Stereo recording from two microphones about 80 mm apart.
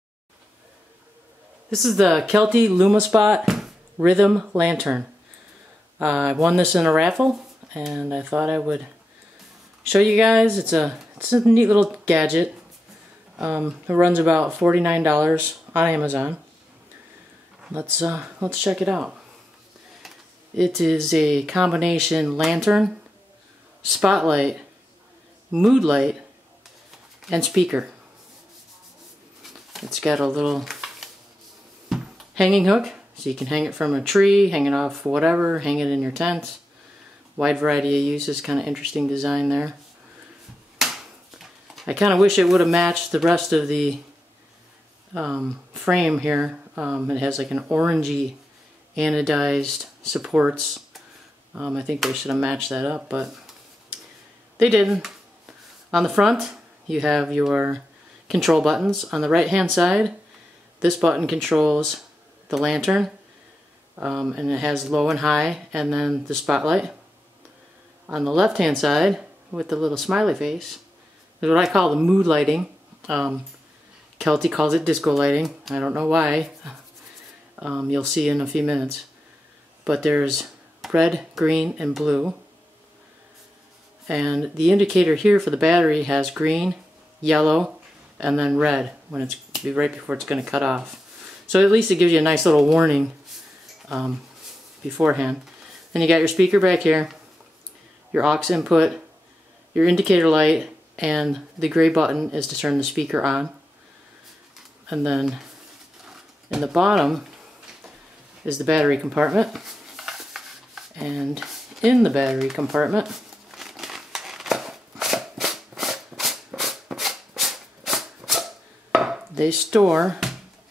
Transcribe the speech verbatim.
This is the Kelty LumaSpot Rhythm Lantern. Uh, I won this in a raffle, and I thought I would show you guys. It's a it's a neat little gadget. Um, it runs about forty-nine dollars on Amazon. Let's uh, let's check it out. It is a combination lantern, spotlight, mood light, and speaker. It's got a little hanging hook, so you can hang it from a tree, hang it off whatever, hang it in your tent. Wide variety of uses, kind of interesting design there. I kind of wish it would have matched the rest of the um, frame here. Um, it has like an orangey anodized supports. Um, I think they should have matched that up, but they didn't. On the front, you have your control buttons. On the right hand side, this button controls the lantern, um, and it has low and high, and then the spotlight. On the left hand side, with the little smiley face, is what I call the mood lighting. Um, Kelty calls it disco lighting. I don't know why. Um, you'll see in a few minutes. But there's red, green, and blue. And the indicator here for the battery has green, yellow, and then red when it's right before it's going to cut off. So at least it gives you a nice little warning um, beforehand. Then you got your speaker back here, your aux input, your indicator light, and the gray button is to turn the speaker on. And then in the bottom is the battery compartment. And in the battery compartment they store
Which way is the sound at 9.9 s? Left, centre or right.
Centre.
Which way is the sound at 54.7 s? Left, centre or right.
Centre.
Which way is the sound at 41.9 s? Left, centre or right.
Centre.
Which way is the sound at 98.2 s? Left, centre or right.
Centre.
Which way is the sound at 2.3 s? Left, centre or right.
Centre.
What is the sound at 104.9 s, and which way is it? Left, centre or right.
Speech, centre.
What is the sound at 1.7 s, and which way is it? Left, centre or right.
A woman's voice, centre.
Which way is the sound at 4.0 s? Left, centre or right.
Centre.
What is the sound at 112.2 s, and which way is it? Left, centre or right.
Speech, centre.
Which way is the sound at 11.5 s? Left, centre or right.
Right.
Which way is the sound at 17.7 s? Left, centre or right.
Right.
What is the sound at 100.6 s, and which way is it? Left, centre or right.
Speech, centre.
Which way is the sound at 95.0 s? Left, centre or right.
Centre.